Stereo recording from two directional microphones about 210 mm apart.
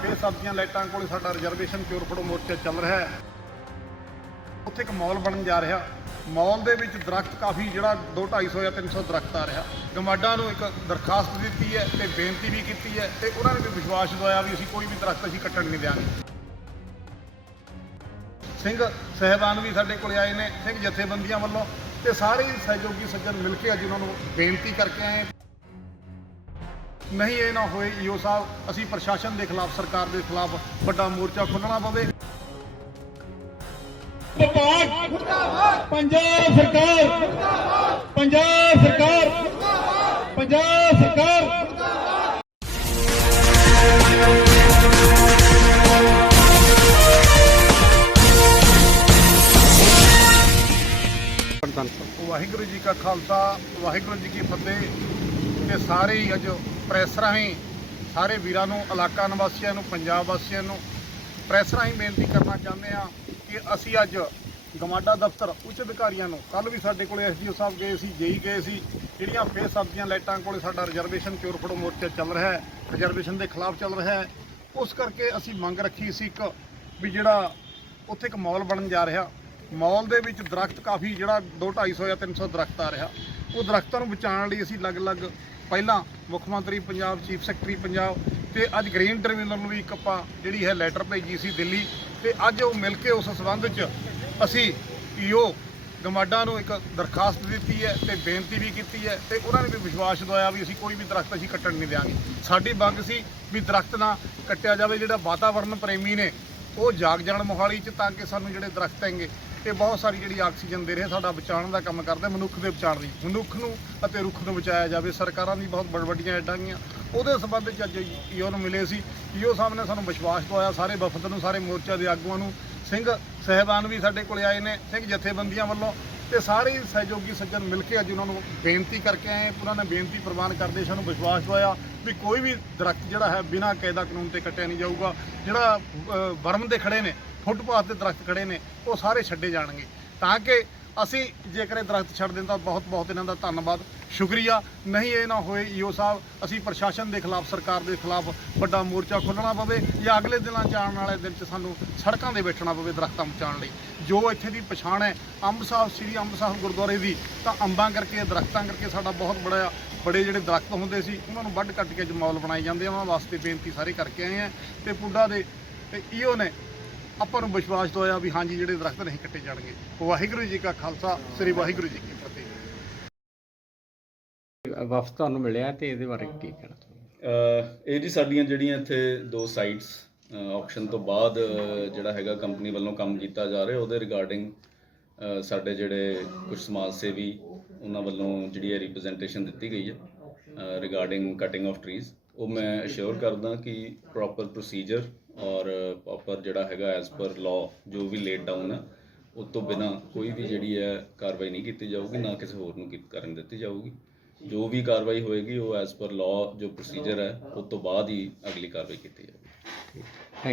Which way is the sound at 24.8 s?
20° left (ahead or behind).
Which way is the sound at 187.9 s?
5° left (ahead or behind).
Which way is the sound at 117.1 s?
5° left (ahead or behind).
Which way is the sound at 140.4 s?
5° left (ahead or behind).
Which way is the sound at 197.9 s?
Centre (ahead or behind).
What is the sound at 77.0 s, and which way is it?
Speech, 10° right (ahead or behind).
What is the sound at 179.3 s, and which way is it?
Speech, 30° left (ahead or behind).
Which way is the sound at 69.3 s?
10° left (ahead or behind).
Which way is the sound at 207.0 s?
5° left (ahead or behind).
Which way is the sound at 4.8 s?
Centre (ahead or behind).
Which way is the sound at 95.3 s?
Centre (ahead or behind).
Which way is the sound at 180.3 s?
5° left (ahead or behind).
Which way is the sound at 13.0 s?
5° left (ahead or behind).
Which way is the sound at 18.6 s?
5° left (ahead or behind).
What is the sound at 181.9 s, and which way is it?
A man's voice, 5° left (ahead or behind).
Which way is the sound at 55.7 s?
5° left (ahead or behind).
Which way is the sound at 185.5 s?
5° left (ahead or behind).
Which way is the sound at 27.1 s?
5° left (ahead or behind).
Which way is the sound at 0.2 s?
5° left (ahead or behind).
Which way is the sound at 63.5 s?
10° left (ahead or behind).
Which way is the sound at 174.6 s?
5° left (ahead or behind).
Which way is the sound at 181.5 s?
30° left (ahead or behind).